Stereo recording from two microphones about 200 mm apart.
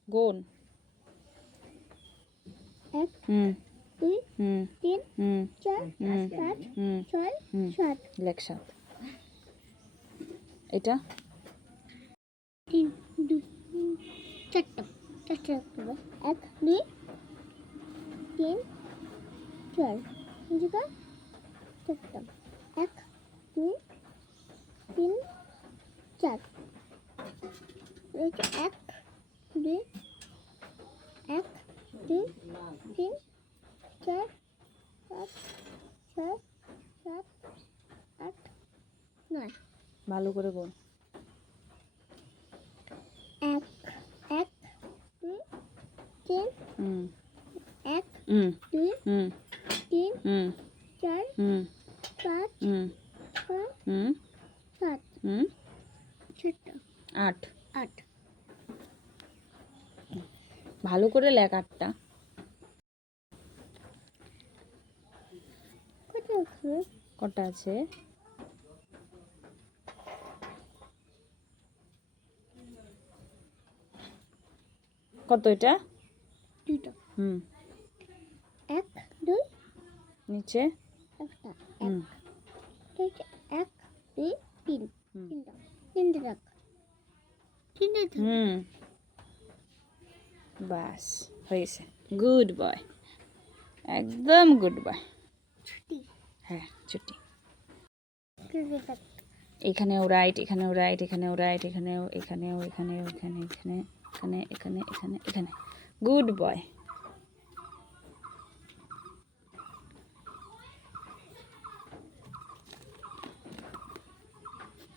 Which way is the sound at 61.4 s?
55° right (ahead or behind).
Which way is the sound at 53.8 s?
65° right (ahead or behind).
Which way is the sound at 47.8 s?
30° right (ahead or behind).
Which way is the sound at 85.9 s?
35° right (ahead or behind).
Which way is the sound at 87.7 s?
65° right (ahead or behind).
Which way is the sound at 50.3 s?
65° right (ahead or behind).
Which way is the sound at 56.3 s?
50° right (ahead or behind).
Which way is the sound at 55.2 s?
65° right (ahead or behind).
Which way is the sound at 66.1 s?
30° right (ahead or behind).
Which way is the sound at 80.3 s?
20° right (ahead or behind).